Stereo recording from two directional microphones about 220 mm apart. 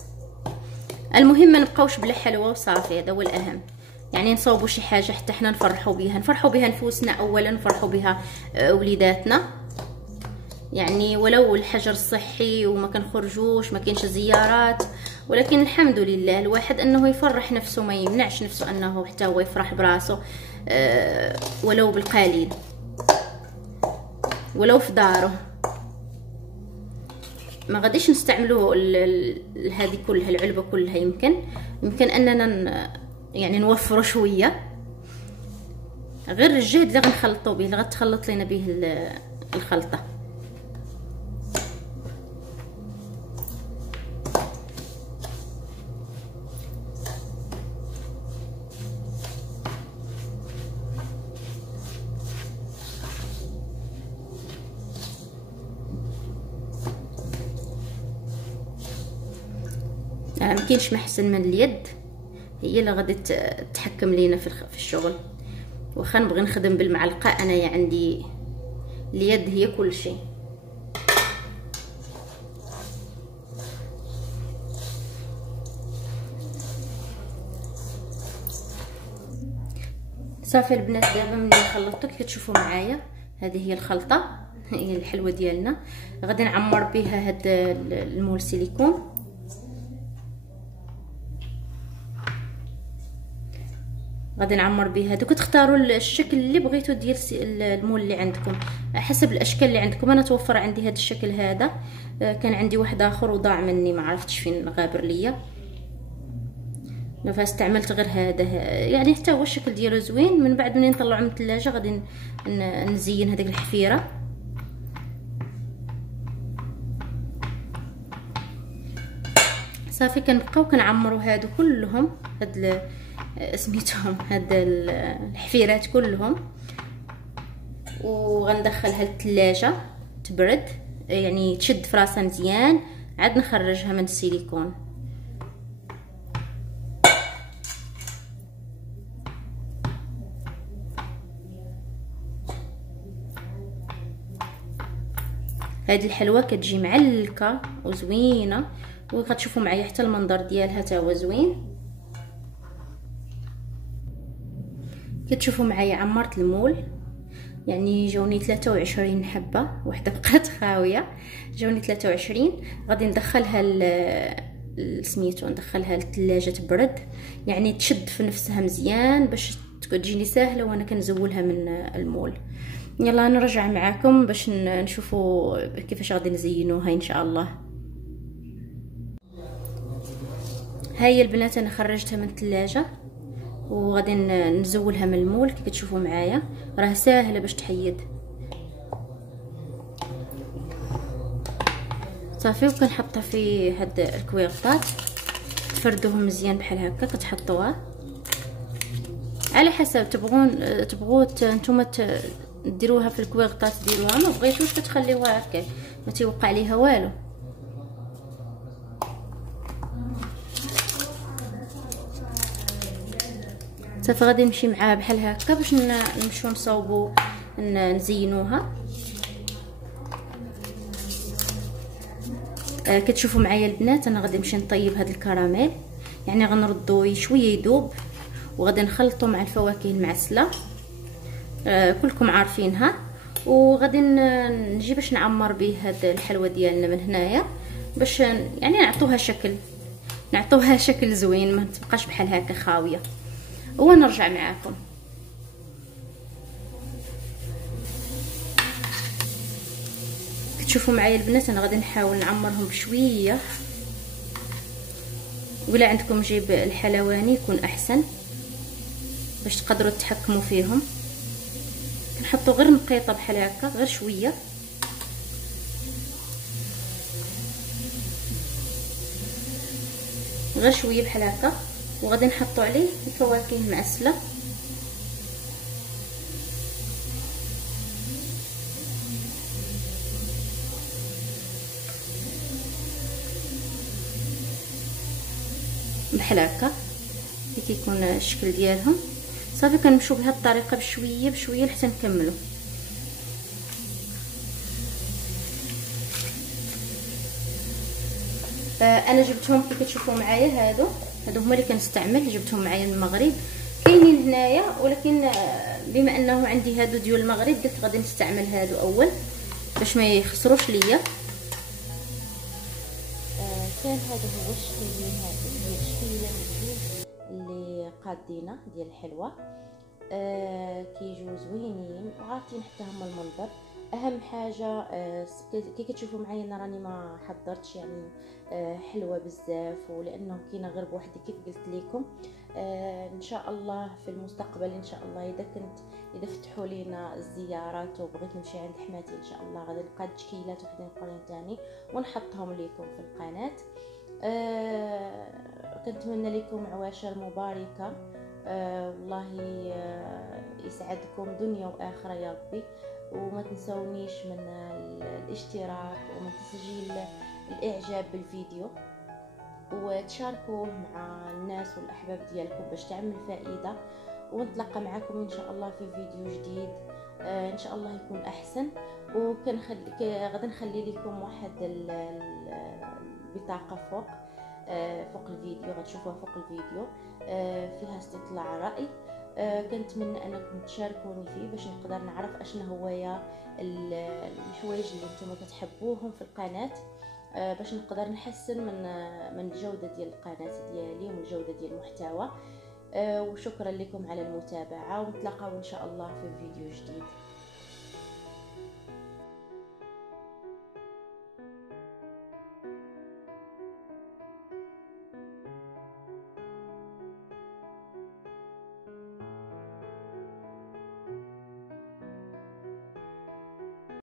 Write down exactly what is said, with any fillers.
المهم ما نبقاوش بلا حلوه وصافي، هذا هو الاهم. يعني نصوبوا شي حاجه حتى حنا نفرحوا بها، نفرحوا بها نفوسنا اولا، نفرحوا بها وليداتنا. يعني ولو الحجر الصحي وما كنخرجوش، ما كاينش زيارات، ولكن الحمد لله الواحد انه يفرح نفسه، ما يمنعش نفسه انه حتى هو يفرح براسه أه ولو بالقليل، ولو في داره. ما غاديش نستعملوا هذه كلها، العلبه كلها، يمكن يمكن اننا يعني نوفروا شويه، غير الجهد اللي غنخلطوا به، اللي غتخلط لنا به الخلطه. ما كاينش محسن من اليد، هي اللي غادي تتحكم لينا في الشغل. واخا نبغي نخدم بالمعلقه، انايا عندي اليد هي كل شيء. صافي البنات، دابا ملي خلطت كتشوفوا معايا هذه هي الخلطه، هي الحلوه ديالنا. غادي نعمر بها هاد المول سيليكون. غادي نعمر بها هذوك. تختاروا الشكل اللي بغيتو ديال المول اللي عندكم حسب الاشكال اللي عندكم. انا توفر عندي هذا الشكل هذا، كان عندي واحد اخر وضاع مني، ما عرفتش فين غابر ليا، فاستعملت غير هذا. يعني حتى هو الشكل ديالو زوين. من بعد ملي نطلعو من الثلاجه غادي نزين هذيك الحفيره. صافي كنبقاو كنعمروا هادو كلهم، هاد سميتهم هاد الحفيرات كلهم، وغندخلها للثلاجه تبرد، يعني تشد في راسها مزيان، عاد نخرجها من السيليكون. هذه الحلوه كتجي معلكه وزوينه، وغتشوفوا معايا حتى المنظر ديالها تا هو زوين. كتشوفوا معايا عمرت المول، يعني جاوني ثلاثة وعشرين حبه، وحده بقات خاويه، جاوني ثلاثة وعشرين. غادي ندخلها لسميتو ندخلها للثلاجه تبرد، يعني تشد في نفسها مزيان باش تجيني ساهله وانا كنزولها من المول. يلا نرجع معاكم باش نشوفوا كيفاش غادي نزينوها ان شاء الله. هاي البنات انا خرجتها من الثلاجه وغادي نزولها من المول. كي كتشوفوا معايا راه ساهله باش تحيد. صافي وكنحطها في هاد الكويرطات، تفردوهم مزيان بحال هكا، كتحطوها على حسب تبغون تبغوا نتوما ديروها في الكويرطات ديروها، ما بغيتوش كتخليوها هكا ما تيوقع ليها والو. صافي غادي نمشي معاها بحال هكا باش نمشيو نصاوبو نزينوها. آه كتشوفوا معايا البنات انا غادي نمشي نطيب هذا الكراميل، يعني غنردو شويه يذوب وغادي نخلطو مع الفواكه المعسله آه كلكم عارفينها، وغادي نجي باش نعمر به هذا الحلوه ديالنا من هنايا باش يعني نعطوها شكل نعطوها شكل زوين ما تبقاش بحال هكا خاويه، ونرجع معاكم. كتشوفوا معايا البنات انا غادي نحاول نعمرهم بشويه، ولا عندكم جيب الحلواني يكون احسن باش تقدروا تتحكموا فيهم. كنحطوا غير نقيطه بحال هكا غير شويه، غير شويه بحال هكا، وغادي نحطوا عليه الفواكه المعسله بحال هكا كي كيكون الشكل ديالهم. صافي كنمشيو بهذه الطريقه بشويه بشويه حتى نكملوا. آه انا جبتهم كي كتشوفوا معايا، هادو هادو هما اللي كنستعمل، جبتهم معايا من المغرب، كاينين هنايا ولكن آه بما انه عندي هادو ديال المغرب قلت غادي نستعمل هادو اول باش ما يخسروش ليا. آه كان هذا هو الشكل ديال الشكيله اللي قادينا ديال الحلوه، آه كيجيو زوينين وعاطين حتى هما المنظر. اهم حاجه آه كي كتشوفوا معايا انا راني ما حضرتش يعني آه حلوه بزاف، ولانه كاينه غير بوحدي كيف قلت لكم. آه ان شاء الله في المستقبل ان شاء الله اذا كنت اذا فتحوا لينا الزيارات وبغيت نمشي عند حماتي ان شاء الله غادي نقاد شكيلات وحدين اخرين ثاني ونحطهم لكم في القناه. آه كنتمنى لكم عواشر مباركه، آه والله آه يسعدكم دنيا واخره يا ربي، وما تنسونيش من الاشتراك ومن تسجيل الاعجاب بالفيديو وتشاركوه مع الناس والاحباب ديالكم باش تعمل فائده. ونتلاقى معكم ان شاء الله في فيديو جديد آه ان شاء الله يكون احسن. وكنخلي غادي نخلي لكم واحد البطاقه فوق آه فوق الفيديو، غتشوفوها فوق الفيديو آه فيها استطلاع راي. آه كنتمنى انكم تشاركوني فيه باش نقدر نعرف اشنا هويا الحوايج اللي نتوما كتحبوهم في القناه، آه باش نقدر نحسن من من الجوده ديال القناه ديالي ومن الجوده ديال المحتوى. آه وشكرا لكم على المتابعه، ونتلاقاو ان شاء الله في فيديو جديد.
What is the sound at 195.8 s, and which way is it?
Speech, 45° right (ahead or behind).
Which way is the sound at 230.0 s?
45° right (ahead or behind).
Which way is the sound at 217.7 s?
45° right (ahead or behind).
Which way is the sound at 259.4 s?
40° right (ahead or behind).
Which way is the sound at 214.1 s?
50° right (ahead or behind).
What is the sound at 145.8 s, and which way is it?
A woman's voice, 45° right (ahead or behind).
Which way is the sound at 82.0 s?
50° right (ahead or behind).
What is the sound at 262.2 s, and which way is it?
Speech, 40° right (ahead or behind).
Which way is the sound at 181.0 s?
45° right (ahead or behind).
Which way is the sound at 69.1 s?
50° right (ahead or behind).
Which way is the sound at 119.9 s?
45° right (ahead or behind).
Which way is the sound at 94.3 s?
45° right (ahead or behind).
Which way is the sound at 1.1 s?
50° right (ahead or behind).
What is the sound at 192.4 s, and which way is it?
Speech, 50° right (ahead or behind).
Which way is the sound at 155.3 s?
40° right (ahead or behind).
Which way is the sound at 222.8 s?
45° right (ahead or behind).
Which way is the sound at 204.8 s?
40° right (ahead or behind).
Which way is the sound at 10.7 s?
50° right (ahead or behind).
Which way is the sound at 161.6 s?
45° right (ahead or behind).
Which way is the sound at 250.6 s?
45° right (ahead or behind).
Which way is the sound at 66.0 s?
50° right (ahead or behind).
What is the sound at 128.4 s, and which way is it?
A woman's voice, 50° right (ahead or behind).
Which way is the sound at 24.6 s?
50° right (ahead or behind).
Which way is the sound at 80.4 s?
40° right (ahead or behind).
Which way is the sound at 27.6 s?
50° right (ahead or behind).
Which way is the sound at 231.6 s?
45° right (ahead or behind).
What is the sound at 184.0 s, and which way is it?
Speech, 45° right (ahead or behind).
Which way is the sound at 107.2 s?
45° right (ahead or behind).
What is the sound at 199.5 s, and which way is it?
Speech, 45° right (ahead or behind).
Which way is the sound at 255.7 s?
45° right (ahead or behind).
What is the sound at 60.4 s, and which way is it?
Speech, 45° right (ahead or behind).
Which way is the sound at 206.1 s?
45° right (ahead or behind).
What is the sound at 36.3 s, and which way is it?
Speech, 45° right (ahead or behind).